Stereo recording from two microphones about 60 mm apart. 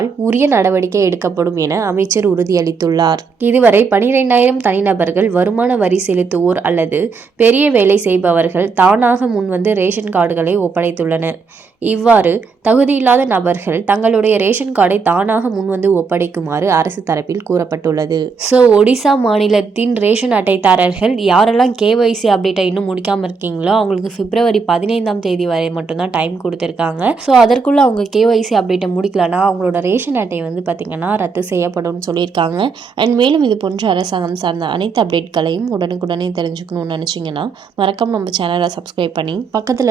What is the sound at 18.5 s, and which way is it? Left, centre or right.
A woman's voice, right.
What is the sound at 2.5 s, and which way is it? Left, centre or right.
Speech, right.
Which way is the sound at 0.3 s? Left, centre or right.
Right.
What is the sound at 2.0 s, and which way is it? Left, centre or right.
A woman's voice, right.